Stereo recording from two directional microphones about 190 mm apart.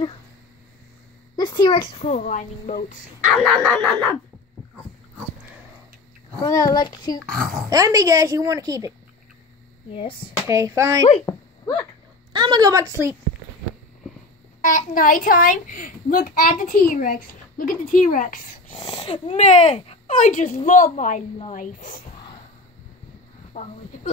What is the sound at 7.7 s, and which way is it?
A woman's voice, 15° right (ahead or behind).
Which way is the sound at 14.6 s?
45° left (ahead or behind).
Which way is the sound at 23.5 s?
35° left (ahead or behind).